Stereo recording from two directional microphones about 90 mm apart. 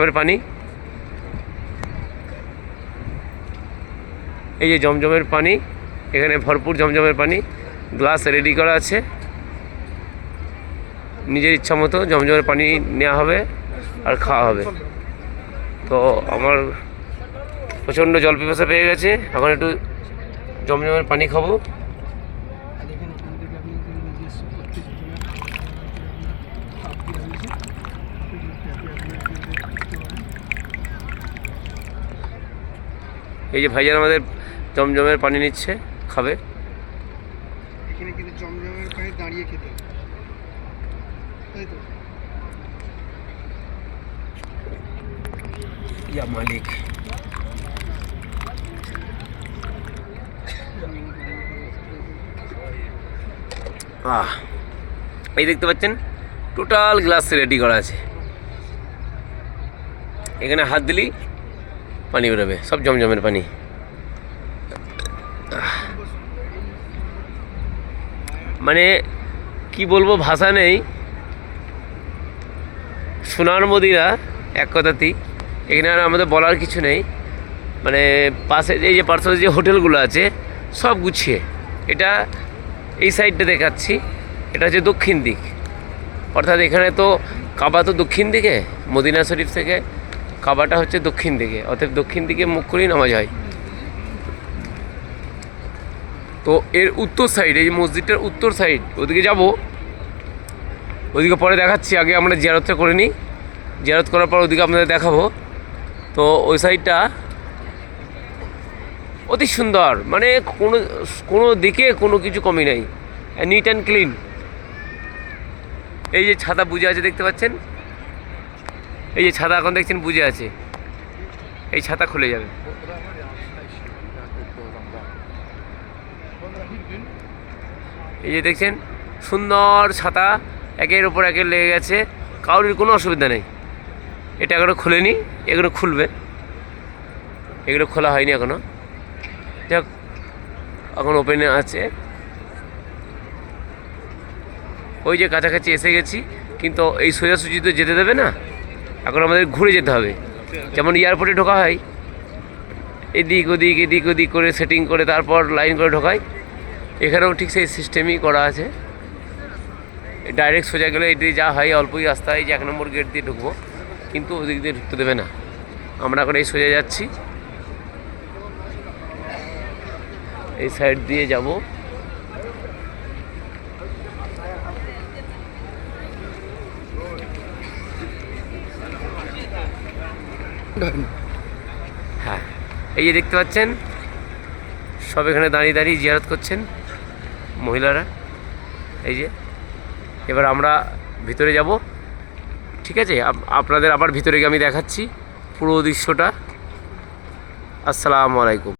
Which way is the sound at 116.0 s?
5° left (ahead or behind).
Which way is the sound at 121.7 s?
55° left (ahead or behind).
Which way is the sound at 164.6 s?
25° right (ahead or behind).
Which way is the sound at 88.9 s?
65° right (ahead or behind).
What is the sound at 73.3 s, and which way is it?
Speech, 30° right (ahead or behind).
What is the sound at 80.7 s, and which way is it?
Speech, 10° left (ahead or behind).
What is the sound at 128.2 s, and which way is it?
Speech, 35° left (ahead or behind).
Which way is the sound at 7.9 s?
30° right (ahead or behind).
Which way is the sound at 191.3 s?
65° left (ahead or behind).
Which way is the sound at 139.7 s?
5° right (ahead or behind).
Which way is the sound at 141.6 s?
30° right (ahead or behind).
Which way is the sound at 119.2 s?
25° left (ahead or behind).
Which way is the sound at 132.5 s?
30° left (ahead or behind).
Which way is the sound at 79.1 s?
25° left (ahead or behind).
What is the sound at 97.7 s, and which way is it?
Speech, 25° left (ahead or behind).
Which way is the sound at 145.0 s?
5° left (ahead or behind).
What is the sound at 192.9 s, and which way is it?
Speech, 35° left (ahead or behind).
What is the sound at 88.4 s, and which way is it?
Speech, 50° right (ahead or behind).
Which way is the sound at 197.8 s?
30° left (ahead or behind).